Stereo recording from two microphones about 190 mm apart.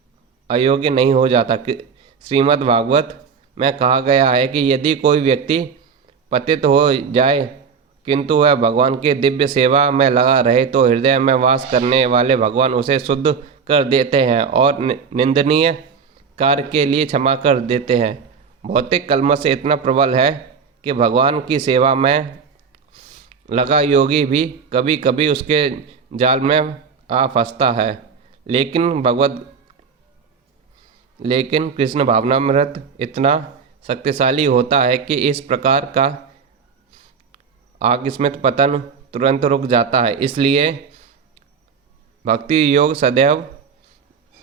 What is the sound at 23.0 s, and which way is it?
A man's voice, 35° right (ahead or behind).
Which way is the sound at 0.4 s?
30° right (ahead or behind).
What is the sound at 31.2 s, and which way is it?
A man's voice, 30° right (ahead or behind).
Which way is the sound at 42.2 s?
35° right (ahead or behind).